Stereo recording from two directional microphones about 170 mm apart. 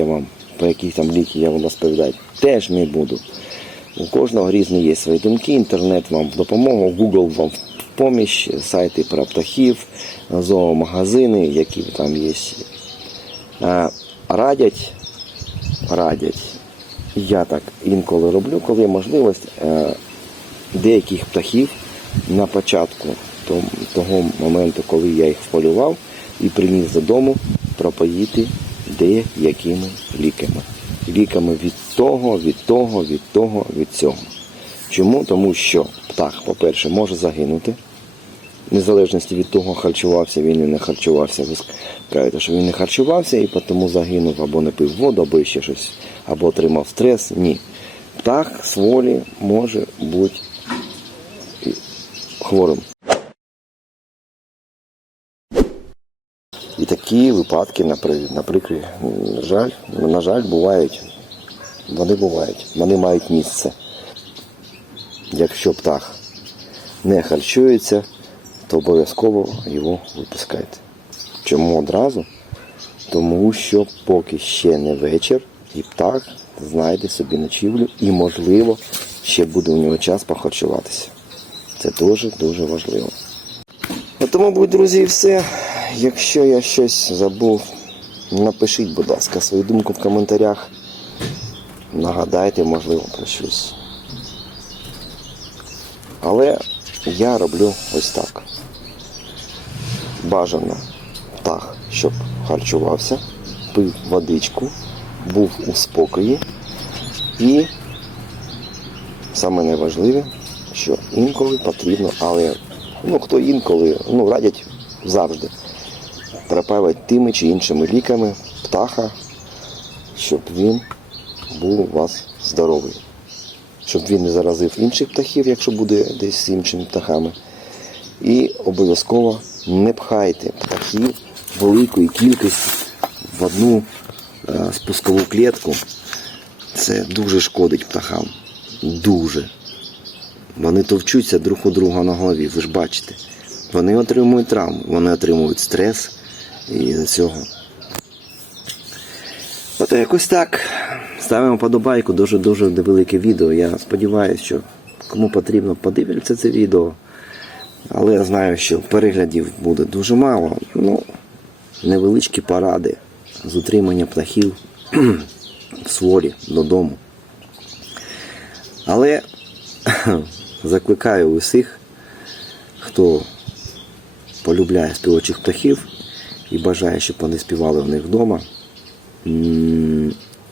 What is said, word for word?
Я вам про якісь там ліки я вам розповідати теж не буду. У кожного різні є свої думки, інтернет вам в допомогу, Google вам в поміч, сайти про птахів, зоомагазини, які там є. Радять, радять, я так інколи роблю, коли є можливість деяких птахів на початку того моменту, коли я їх вполював і приніс додому, пропоїти деякими ліками. Ліками від того, від того, від того, від цього. Чому? Тому що птах, по-перше, може загинути, в незалежності від того, харчувався він і не харчувався. Ви кажете, що він не харчувався і тому загинув, або не пив воду, або ще щось, або отримав стрес. Ні. Птах з волі може бути хворим. І такі випадки, наприклад, на жаль, на жаль, бувають. Вони бувають. Вони мають місце. Якщо птах не харчується, то обов'язково його випускайте. Чому одразу? Тому що поки ще не вечір, і птах знайде собі ночівлю, і, можливо, ще буде у нього час похарчуватися. Це дуже-дуже важливо. От тому, будь, друзі, і все. Якщо я щось забув, напишіть, будь ласка, свою думку в коментарях. Нагадайте, можливо, про щось. Але я роблю ось так. Бажано птах, щоб харчувався, пив водичку, був у спокої. І саме найважливе, що інколи потрібно, але ну хто інколи, ну радять завжди пропаювати тими чи іншими ліками птаха, щоб він був у вас здоровий. Щоб він не заразив інших птахів, якщо буде десь з іншими птахами. І обов'язково не пхайте птахів великої кількості в одну е, спускову клітку. Це дуже шкодить птахам. Дуже. Вони товчуться друг у друга на голові, ви ж бачите. Вони отримують травму, вони отримують стрес і за цього. От якось так. Ставимо подобайку, дуже-дуже велике відео. Я сподіваюся, що кому потрібно, подивляться це відео. Але я знаю, що переглядів буде дуже мало. Ну, невеличкі поради з утримання птахів в сволі додому. Але закликаю усіх, хто полюбляє співочих птахів і бажає, щоб вони співали в них вдома,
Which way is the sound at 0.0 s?
Centre (ahead or behind).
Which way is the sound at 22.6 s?
5° right (ahead or behind).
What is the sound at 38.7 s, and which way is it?
Speech, centre (ahead or behind).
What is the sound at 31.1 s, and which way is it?
Speech, 5° right (ahead or behind).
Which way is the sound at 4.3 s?
5° right (ahead or behind).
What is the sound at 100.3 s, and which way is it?
Speech, 10° right (ahead or behind).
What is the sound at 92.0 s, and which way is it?
Speech, 15° right (ahead or behind).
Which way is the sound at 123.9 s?
15° right (ahead or behind).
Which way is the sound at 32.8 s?
15° left (ahead or behind).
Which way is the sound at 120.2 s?
25° right (ahead or behind).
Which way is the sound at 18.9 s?
10° right (ahead or behind).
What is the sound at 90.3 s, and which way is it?
Speech, 10° right (ahead or behind).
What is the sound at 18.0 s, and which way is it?
Speech, 10° left (ahead or behind).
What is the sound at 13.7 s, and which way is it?
Speech, centre (ahead or behind).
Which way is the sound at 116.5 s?
20° right (ahead or behind).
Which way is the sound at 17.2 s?
10° right (ahead or behind).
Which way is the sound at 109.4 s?
15° right (ahead or behind).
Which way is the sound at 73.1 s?
Centre (ahead or behind).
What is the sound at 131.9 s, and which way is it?
Speech, 15° right (ahead or behind).